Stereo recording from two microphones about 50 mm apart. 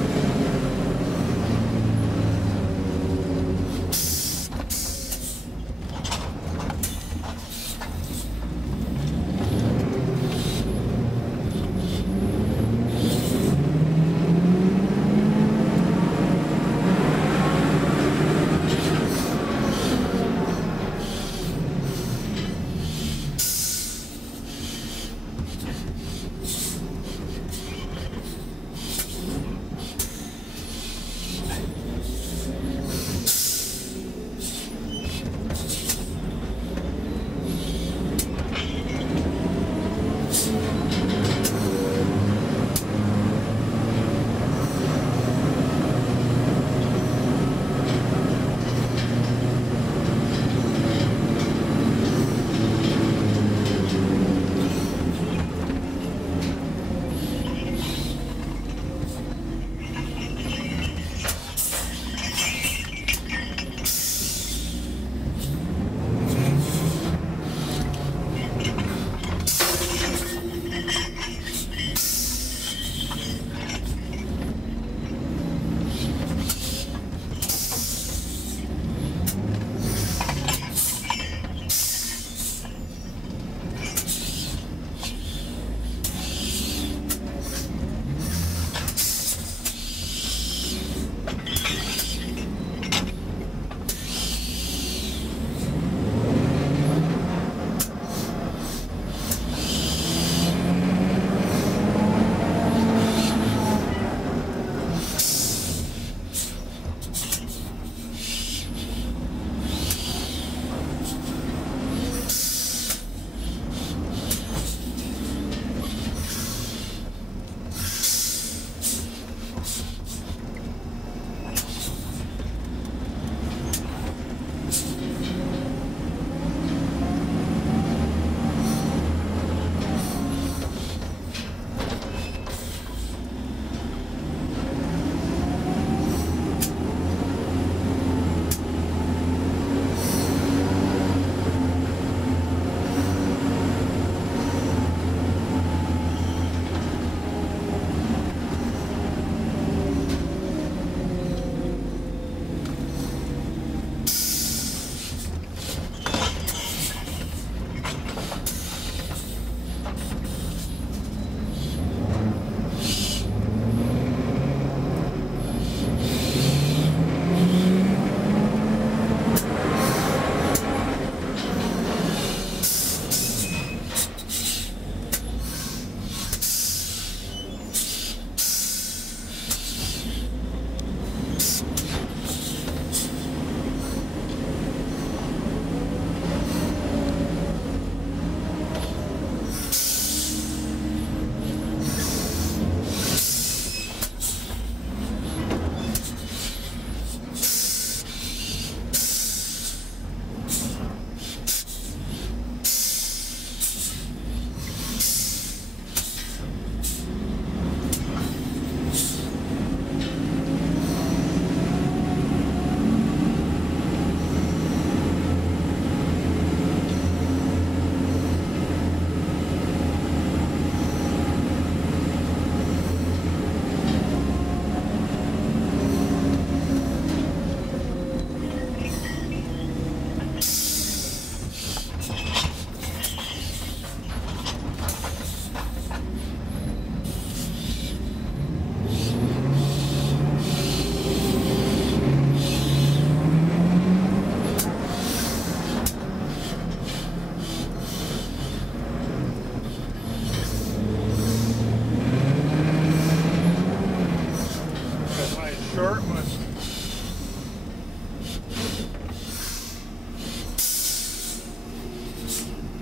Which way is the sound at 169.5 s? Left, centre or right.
Centre.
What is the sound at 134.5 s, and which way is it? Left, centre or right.
Train, centre.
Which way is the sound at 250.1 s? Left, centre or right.
Centre.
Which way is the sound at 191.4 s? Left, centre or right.
Centre.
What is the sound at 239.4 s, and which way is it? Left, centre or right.
Train, centre.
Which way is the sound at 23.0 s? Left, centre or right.
Centre.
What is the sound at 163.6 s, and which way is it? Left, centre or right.
Vehicle, right.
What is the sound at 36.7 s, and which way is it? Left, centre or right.
Vehicle, centre.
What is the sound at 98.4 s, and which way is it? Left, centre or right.
Train, centre.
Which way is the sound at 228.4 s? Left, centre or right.
Centre.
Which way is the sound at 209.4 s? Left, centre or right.
Centre.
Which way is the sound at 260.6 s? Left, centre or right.
Centre.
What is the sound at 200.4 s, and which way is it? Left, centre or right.
Vehicle, centre.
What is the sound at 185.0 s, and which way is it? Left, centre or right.
Vehicle, centre.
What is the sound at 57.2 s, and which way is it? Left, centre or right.
Vehicle, centre.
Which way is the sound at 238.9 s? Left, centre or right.
Centre.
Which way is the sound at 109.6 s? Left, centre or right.
Centre.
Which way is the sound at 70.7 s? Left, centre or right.
Centre.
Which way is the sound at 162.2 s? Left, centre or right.
Right.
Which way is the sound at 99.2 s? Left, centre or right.
Centre.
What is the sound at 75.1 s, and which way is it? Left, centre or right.
Vehicle, centre.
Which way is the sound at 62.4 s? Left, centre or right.
Centre.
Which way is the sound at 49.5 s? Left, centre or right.
Centre.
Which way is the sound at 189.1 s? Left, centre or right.
Right.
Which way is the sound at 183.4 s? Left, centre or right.
Centre.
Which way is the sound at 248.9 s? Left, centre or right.
Right.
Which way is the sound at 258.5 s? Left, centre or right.
Centre.